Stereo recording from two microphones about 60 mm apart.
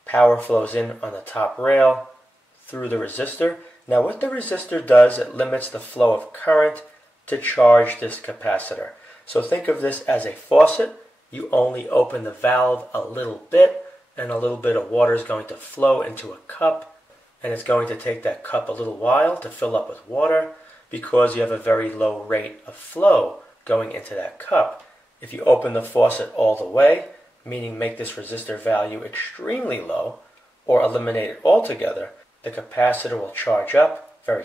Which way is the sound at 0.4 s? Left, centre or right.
Left.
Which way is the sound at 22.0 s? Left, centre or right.
Centre.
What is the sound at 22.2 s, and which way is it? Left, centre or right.
Speech, left.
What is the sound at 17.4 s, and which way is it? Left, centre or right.
Speech, left.